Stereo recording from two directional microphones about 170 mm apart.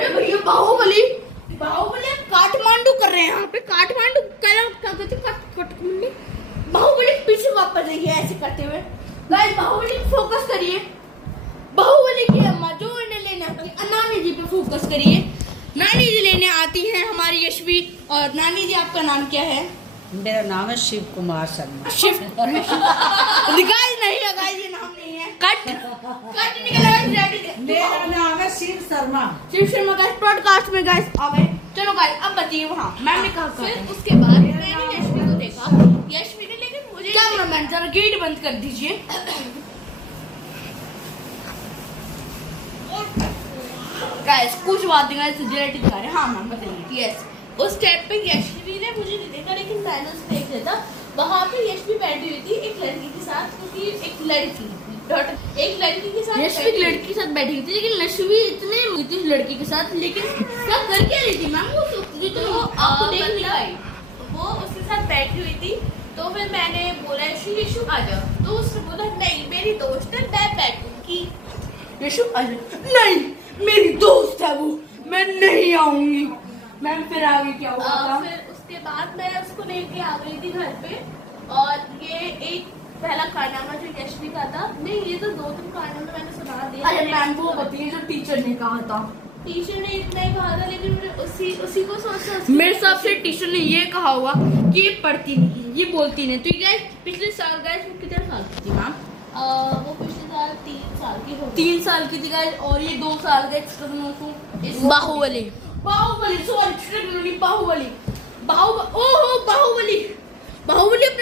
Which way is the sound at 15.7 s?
60° left (ahead or behind).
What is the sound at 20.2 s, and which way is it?
Speech, 10° left (ahead or behind).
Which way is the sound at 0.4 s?
20° right (ahead or behind).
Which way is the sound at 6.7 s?
65° left (ahead or behind).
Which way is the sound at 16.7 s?
75° left (ahead or behind).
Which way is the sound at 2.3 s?
45° left (ahead or behind).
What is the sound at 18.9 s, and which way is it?
A woman's voice, 35° left (ahead or behind).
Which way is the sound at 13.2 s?
20° left (ahead or behind).